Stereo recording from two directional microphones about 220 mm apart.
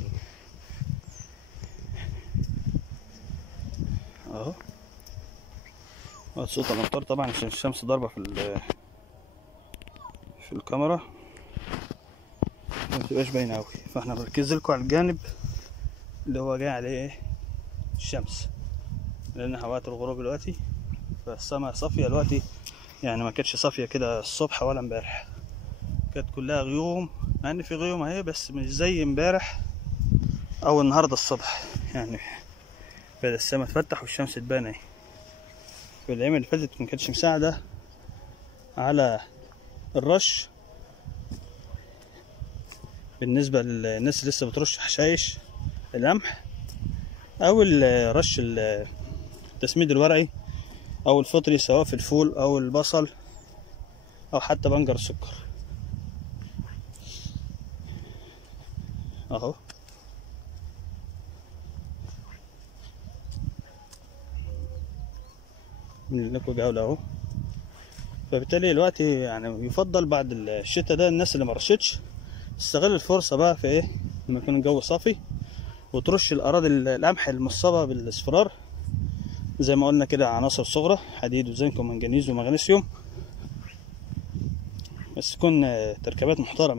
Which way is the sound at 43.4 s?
15° left (ahead or behind).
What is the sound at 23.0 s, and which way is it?
Speech, 5° right (ahead or behind).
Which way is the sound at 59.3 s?
20° left (ahead or behind).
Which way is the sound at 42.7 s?
20° left (ahead or behind).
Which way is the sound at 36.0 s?
5° left (ahead or behind).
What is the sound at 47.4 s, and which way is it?
Speech, 15° left (ahead or behind).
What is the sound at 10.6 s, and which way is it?
Speech, 10° right (ahead or behind).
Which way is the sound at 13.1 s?
10° right (ahead or behind).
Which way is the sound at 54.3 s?
20° left (ahead or behind).